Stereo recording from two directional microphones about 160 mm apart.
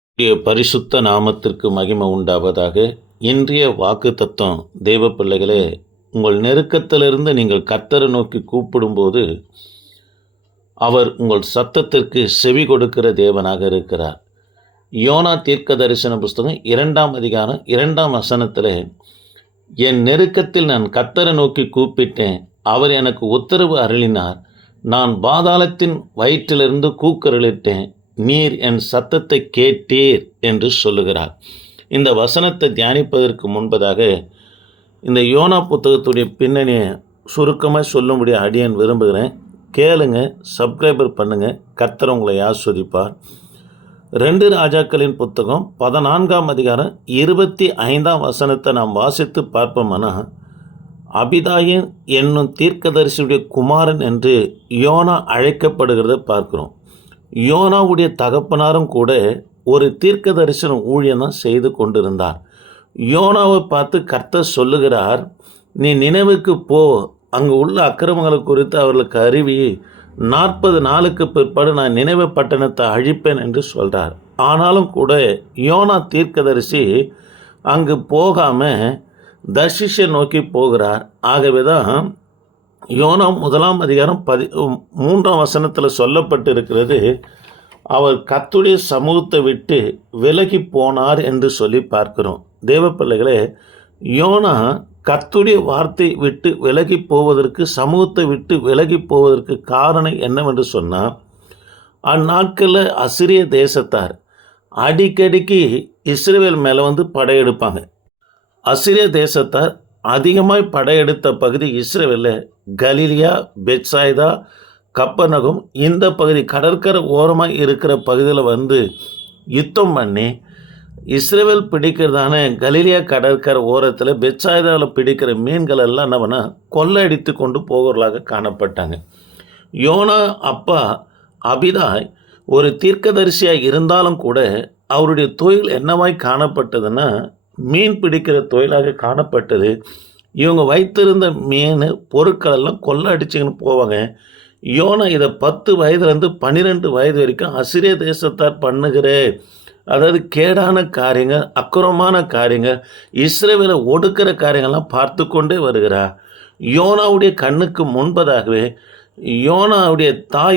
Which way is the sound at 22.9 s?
30° right (ahead or behind).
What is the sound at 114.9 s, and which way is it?
Speech, 30° right (ahead or behind).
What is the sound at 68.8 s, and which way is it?
Speech, 35° right (ahead or behind).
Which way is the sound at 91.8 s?
35° right (ahead or behind).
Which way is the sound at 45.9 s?
40° right (ahead or behind).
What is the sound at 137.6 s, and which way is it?
Speech, 30° right (ahead or behind).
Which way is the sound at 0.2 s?
40° right (ahead or behind).